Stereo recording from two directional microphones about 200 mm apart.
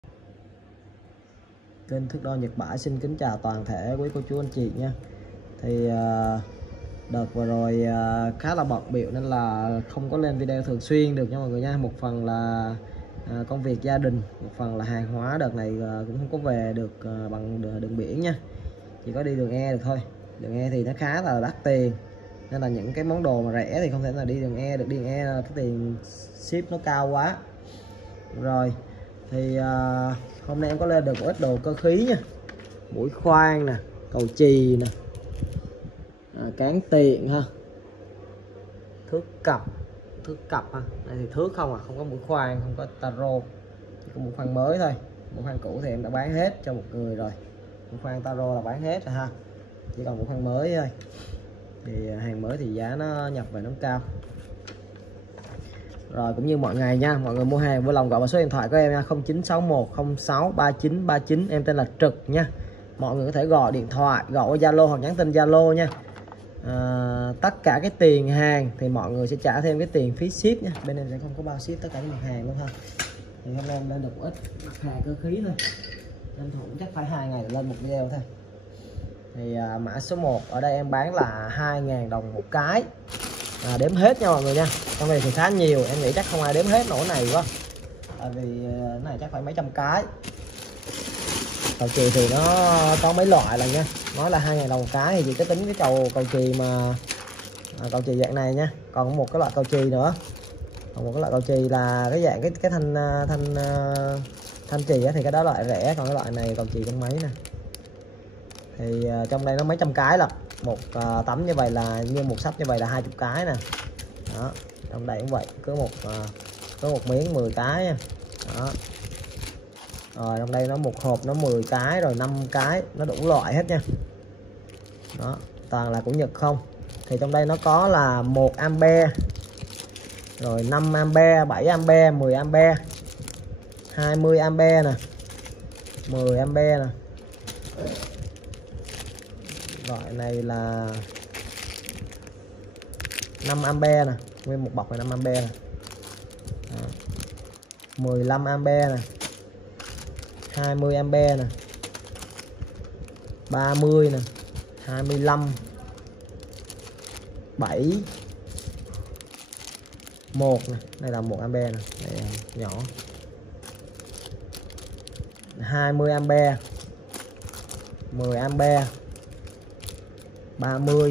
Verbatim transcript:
Kênh Thước Đo Nhật Bãi xin kính chào toàn thể quý cô chú anh chị nha. Thì đợt vừa rồi khá là bận bịu nên là không có lên video thường xuyên được nha mọi người nha. Một phần là công việc gia đình, một phần là hàng hóa đợt này cũng không có về được bằng đường biển nha, chỉ có đi đường e được thôi. Đường e thì nó khá là đắt tiền nên là những cái món đồ mà rẻ thì không thể là đi đường e được. Đi đường e là cái tiền ship nó cao quá. Rồi thì uh, hôm nay em có lên được một ít đồ cơ khí nha, mũi khoan nè, cầu chì nè, à, cán tiện ha, thước cặp, thước cặp ha. Đây thì thước không à, không có mũi khoan, không có taro, chỉ có mũi khoan mới thôi. Mũi khoan cũ thì em đã bán hết cho một người rồi, mũi khoan taro là bán hết rồi ha, chỉ còn mũi khoan mới thôi. Thì hàng mới thì giá nó nhập về nó cao. Rồi cũng như mọi ngày nha, mọi người mua hàng vui lòng gọi vào số điện thoại của em nha, không chín sáu một không sáu ba chín ba chín. Em tên là Trực nha. Mọi người có thể gọi điện thoại, gọi qua Zalo hoặc nhắn tin Zalo nha. à, Tất cả cái tiền hàng thì mọi người sẽ trả thêm cái tiền phí ship nha. Bên em sẽ không có bao ship tất cả những mặt hàng luôn ha. Thì hôm nay em lên được một ít mặt hàng cơ khí thôi, nên thủ chắc phải hai ngày lên một video thôi. Thì à, mã số một ở đây em bán là hai nghìn đồng một cái. À, đếm hết nha mọi người nha. Trong này thì khá nhiều, em nghĩ chắc không ai đếm hết nổi này quá. Tại vì cái này chắc phải mấy trăm cái. Cầu chì thì nó có mấy loại là nha. Nói là hai nghìn đồng một cái thì chỉ có tính cái cầu cầu chì mà à, cầu chì dạng này nha. Còn một cái loại cầu chì nữa. Còn một cái loại cầu chì là cái dạng cái cái thanh thanh thanh chì thì cái đó loại rẻ, còn cái loại này cầu chì trong máy nè. Thì uh, trong đây nó mấy trăm cái lận. Một uh, tấm như vậy là như một sắp như vậy là hai mươi cái nè. Đó, trong đây cũng vậy, cứ một uh, có một miếng mười cái nha. Đó. Rồi trong đây nó một hộp nó mười cái rồi năm cái, nó đủ loại hết nha. Đó, toàn là của Nhật không. Thì trong đây nó có là một ampe, rồi năm ampe, bảy ampe, mười ampe, hai mươi ampe nè, mười ampe nè. Loại này là năm ampe nè, nguyên một bọc là năm ampe nè. Đó. mười lăm ampe nè, hai mươi ampe nè, ba mươi nè, hai mươi lăm, bảy, một nè, đây là một ampe nè, đây nhỏ, hai mươi ampe, mười ampe, ba mươi,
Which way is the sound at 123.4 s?
15° left (ahead or behind).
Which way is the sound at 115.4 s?
25° left (ahead or behind).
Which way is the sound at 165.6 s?
15° left (ahead or behind).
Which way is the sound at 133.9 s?
20° left (ahead or behind).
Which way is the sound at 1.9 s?
15° left (ahead or behind).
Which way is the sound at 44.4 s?
10° left (ahead or behind).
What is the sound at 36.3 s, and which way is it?
Speech, 40° left (ahead or behind).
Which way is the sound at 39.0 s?
10° left (ahead or behind).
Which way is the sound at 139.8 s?
30° left (ahead or behind).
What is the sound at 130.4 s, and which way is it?
Speech, 35° left (ahead or behind).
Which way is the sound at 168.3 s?
10° left (ahead or behind).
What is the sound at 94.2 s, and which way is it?
Speech, 25° left (ahead or behind).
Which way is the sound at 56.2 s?
15° left (ahead or behind).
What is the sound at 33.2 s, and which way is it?
Speech, 5° left (ahead or behind).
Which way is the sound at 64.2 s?
10° left (ahead or behind).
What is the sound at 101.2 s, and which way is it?
Speech, 20° left (ahead or behind).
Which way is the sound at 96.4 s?
25° left (ahead or behind).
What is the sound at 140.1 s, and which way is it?
Speech, 20° left (ahead or behind).